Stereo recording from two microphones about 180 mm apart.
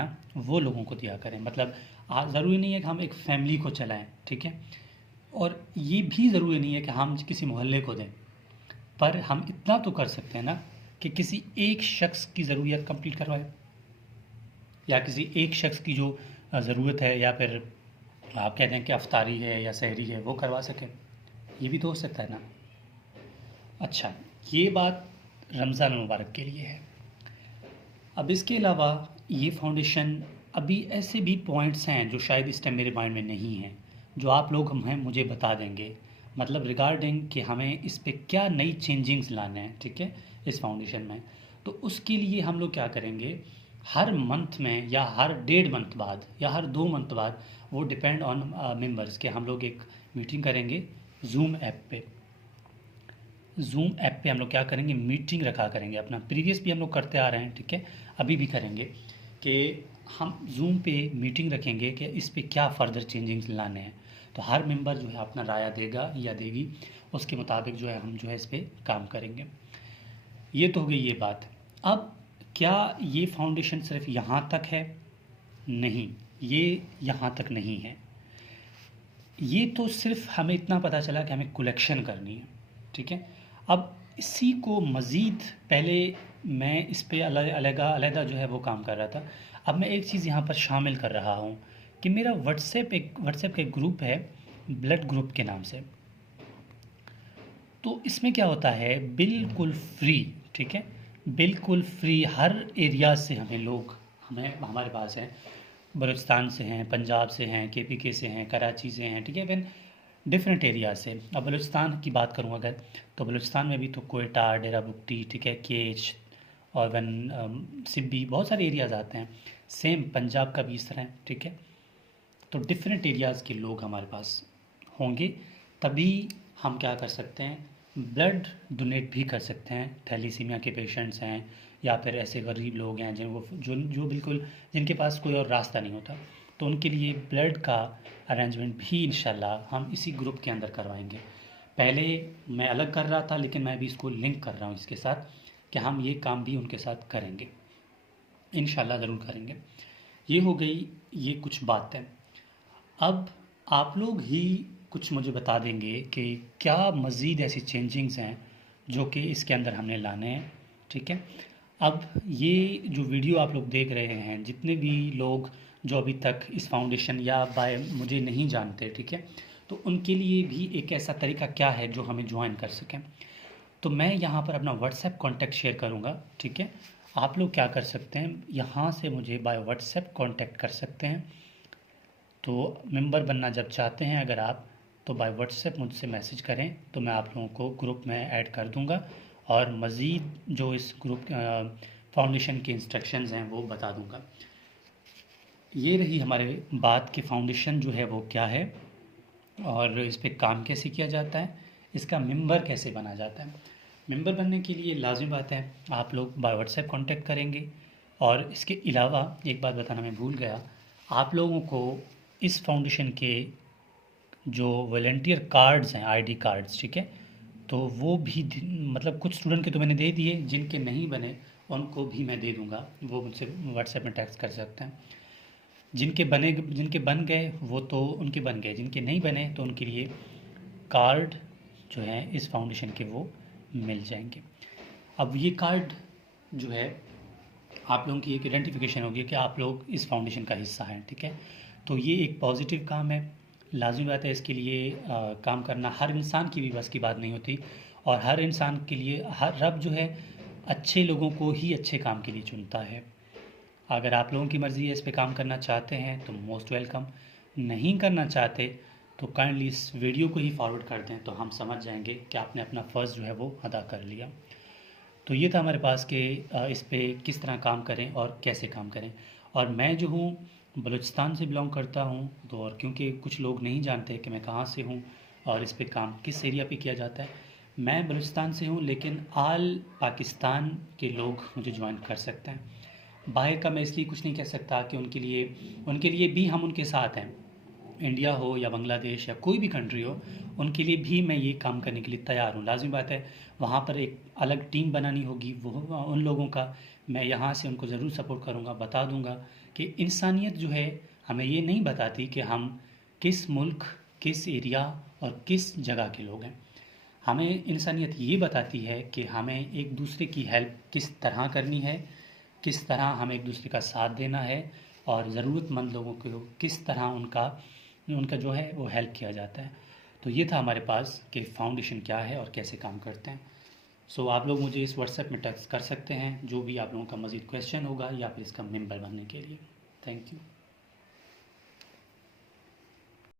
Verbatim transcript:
वो लोगों को दिया करें। मतलब ज़रूरी नहीं है कि हम एक फैमिली को चलाएं, ठीक है, और ये भी ज़रूरी नहीं है कि हम किसी मोहल्ले को दें, पर हम इतना तो कर सकते हैं ना कि किसी एक शख्स की ज़रूरियत कंप्लीट करवाएं, या किसी एक शख्स की जो ज़रूरत है, या फिर आप कहते हैं कि अफ्तारी है या सहरी है, वो करवा सकें, ये भी तो हो सकता है ना। अच्छा, ये बात रमज़ान मुबारक के लिए है। अब इसके अलावा ये फाउंडेशन अभी ऐसे भी पॉइंट्स हैं जो शायद इस टाइम मेरे माइंड में नहीं हैं, जो आप लोग हमें मुझे बता देंगे, मतलब रिगार्डिंग कि हमें इस पे क्या नई चेंजिंग्स लाने हैं, ठीक है, इस फाउंडेशन में। तो उसके लिए हम लोग क्या करेंगे, हर मंथ में या हर डेढ़ मंथ बाद या हर दो मंथ बाद, वो डिपेंड ऑन मेंबर्स के, हम लोग एक मीटिंग करेंगे जूम ऐप पे। जूम ऐप पे हम लोग क्या करेंगे, मीटिंग रखा करेंगे अपना। प्रीवियस भी हम लोग करते आ रहे हैं, ठीक है, अभी भी करेंगे कि हम जूम पे मीटिंग रखेंगे कि इस पे क्या फ़र्दर चेंजिंग्स लाने हैं। तो हर मेंबर जो है अपना राय देगा या देगी, उसके मुताबिक जो है हम जो है इस पर काम करेंगे। ये तो हो गई ये बात। अब क्या ये फाउंडेशन सिर्फ यहाँ तक है? नहीं, ये यहाँ तक नहीं है। ये तो सिर्फ हमें इतना पता चला कि हमें कलेक्शन करनी है, ठीक है। अब इसी को मज़ीद, पहले मैं इस पे अलग-अलग जो है वो काम कर रहा था, अब मैं एक चीज़ यहाँ पर शामिल कर रहा हूँ कि मेरा व्हाट्सएप एक व्हाट्सएप का एक ग्रुप है ब्लड ग्रुप के नाम से। तो इसमें क्या होता है, बिल्कुल फ्री, ठीक है, बिल्कुल फ्री, हर एरिया से हमें लोग हमें हमारे पास हैं, बलूचिस्तान से हैं, पंजाब से हैं, के पी के से हैं, कराची से हैं, ठीक है, इवन डिफरेंट एरिया से। अब बलूचिस्तान की बात करूँ अगर, तो बलूचिस्तान में भी तो कोयटा, डेरा बुगटी, ठीक है, केच और वन सिब्बी, बहुत सारे एरियाज़ आते हैं। सेम पंजाब का भी इस तरह है, ठीक है। तो डिफरेंट एरियाज़ के लोग हमारे पास होंगे, तभी हम क्या कर सकते हैं, ब्लड डोनेट भी कर सकते हैं। थैलीसीमिया के पेशेंट्स हैं या फिर ऐसे गरीब लोग हैं जिन वो जो जो बिल्कुल जिनके पास कोई और रास्ता नहीं होता, तो उनके लिए ब्लड का अरेंजमेंट भी इंशाल्लाह हम इसी ग्रुप के अंदर करवाएंगे। पहले मैं अलग कर रहा था, लेकिन मैं भी इसको लिंक कर रहा हूँ इसके साथ कि हम ये काम भी उनके साथ करेंगे, इंशाल्लाह ज़रूर करेंगे। ये हो गई ये कुछ बातें। अब आप लोग ही कुछ मुझे बता देंगे कि क्या मज़ीद ऐसी चेंजिंग्स हैं जो कि इसके अंदर हमने लाने हैं, ठीक है। अब ये जो वीडियो आप लोग देख रहे हैं, जितने भी लोग जो अभी तक इस फाउंडेशन या बाय मुझे नहीं जानते, ठीक है, तो उनके लिए भी एक ऐसा तरीका क्या है जो हमें ज्वाइन कर सकें। तो मैं यहाँ पर अपना व्हाट्सएप कॉन्टैक्ट शेयर करूँगा, ठीक है। आप लोग क्या कर सकते हैं, यहाँ से मुझे बाय व्हाट्सएप कॉन्टैक्ट कर सकते हैं। तो मेंबर बनना जब चाहते हैं अगर आप, तो बाय व्हाट्सएप मुझसे मैसेज करें तो मैं आप लोगों को ग्रुप में ऐड कर दूंगा और मज़ीद जो इस ग्रुप फाउंडेशन के इंस्ट्रक्शंस हैं वो बता दूंगा। ये रही हमारे बात की फाउंडेशन जो है वो क्या है और इस पर काम कैसे किया जाता है, इसका मेंबर कैसे बना जाता है। मेंबर बनने के लिए लाज़मी बात है आप लोग बाय व्हाट्सएप कांटेक्ट करेंगे। और इसके अलावा एक बात बताना मैं भूल गया, आप लोगों को इस फाउंडेशन के जो वॉलंटियर कार्ड्स हैं, आईडी कार्ड्स, ठीक है, तो वो भी मतलब कुछ स्टूडेंट के तो मैंने दे दिए, जिनके नहीं बने उनको भी मैं दे दूंगा, वो मुझसे व्हाट्सएप में टेक्स्ट कर सकते हैं। जिनके बने जिनके बन गए वो तो उनके बन गए, जिनके नहीं बने तो उनके लिए कार्ड जो है इस फाउंडेशन के वो मिल जाएंगे। अब ये कार्ड जो है आप लोगों की एक आइडेंटिफिकेशन होगी कि आप लोग इस फाउंडेशन का हिस्सा हैं, ठीक है। तो ये एक पॉजिटिव काम है, लाज़मी बात है इसके लिए आ, काम करना हर इंसान की भी बस की बात नहीं होती और हर इंसान के लिए हर रब जो है अच्छे लोगों को ही अच्छे काम के लिए चुनता है। अगर आप लोगों की मर्ज़ी है इस पे काम करना चाहते हैं तो मोस्ट वेलकम, नहीं करना चाहते तो काइंडली इस वीडियो को ही फॉरवर्ड कर दें तो हम समझ जाएंगे कि आपने अपना फ़र्ज़ जो है वो अदा कर लिया। तो ये था हमारे पास कि इस पे किस तरह काम करें और कैसे काम करें। और मैं जो हूँ बलूचिस्तान से बिलोंग करता हूँ, तो और क्योंकि कुछ लोग नहीं जानते कि मैं कहाँ से हूँ और इस पे काम किस एरिया पे किया जाता है, मैं बलूचिस्तान से हूँ लेकिन आल पाकिस्तान के लोग मुझे ज्वाइन कर सकते हैं। बाहर का मैं इसलिए कुछ नहीं कह सकता कि उनके लिए उनके लिए भी हम उनके साथ हैं, इंडिया हो या बांग्लादेश या कोई भी कंट्री हो, उनके लिए भी मैं ये काम करने के लिए तैयार हूँ। लाज़मी बात है वहाँ पर एक अलग टीम बनानी होगी, वो उन लोगों का मैं यहाँ से उनको ज़रूर सपोर्ट करूँगा, बता दूँगा कि इंसानियत जो है हमें ये नहीं बताती कि हम किस मुल्क, किस एरिया और किस जगह के लोग हैं। हमें इंसानियत ये बताती है कि हमें एक दूसरे की हेल्प किस तरह करनी है, किस तरह हमें एक दूसरे का साथ देना है और ज़रूरतमंद लोगों को किस तरह उनका उनका जो है वो हेल्प किया जाता है। तो ये था हमारे पास कि फाउंडेशन क्या है और कैसे काम करते हैं। सो so, आप लोग मुझे इस व्हाट्सएप में टेक्स्ट कर सकते हैं जो भी आप लोगों का मज़ीद क्वेश्चन होगा या फिर इसका मेंबर बनने के लिए। Thank you.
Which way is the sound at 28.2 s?
25° right (ahead or behind).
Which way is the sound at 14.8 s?
25° right (ahead or behind).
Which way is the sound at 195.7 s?
25° right (ahead or behind).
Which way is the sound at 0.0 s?
35° right (ahead or behind).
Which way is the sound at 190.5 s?
35° right (ahead or behind).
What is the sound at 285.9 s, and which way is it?
Speech, 30° right (ahead or behind).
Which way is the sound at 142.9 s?
25° right (ahead or behind).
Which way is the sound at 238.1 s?
35° right (ahead or behind).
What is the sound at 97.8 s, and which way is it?
Speech, 40° right (ahead or behind).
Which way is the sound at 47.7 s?
30° right (ahead or behind).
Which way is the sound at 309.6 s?
35° right (ahead or behind).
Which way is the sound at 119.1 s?
35° right (ahead or behind).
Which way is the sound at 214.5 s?
40° right (ahead or behind).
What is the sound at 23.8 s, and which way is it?
Speech, 35° right (ahead or behind).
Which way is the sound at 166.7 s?
30° right (ahead or behind).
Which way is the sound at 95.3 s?
40° right (ahead or behind).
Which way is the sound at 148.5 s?
30° right (ahead or behind).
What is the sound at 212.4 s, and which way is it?
Speech, 40° right (ahead or behind).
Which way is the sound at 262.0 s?
30° right (ahead or behind).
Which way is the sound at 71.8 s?
30° right (ahead or behind).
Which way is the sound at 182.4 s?
40° right (ahead or behind).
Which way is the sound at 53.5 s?
35° right (ahead or behind).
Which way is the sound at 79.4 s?
40° right (ahead or behind).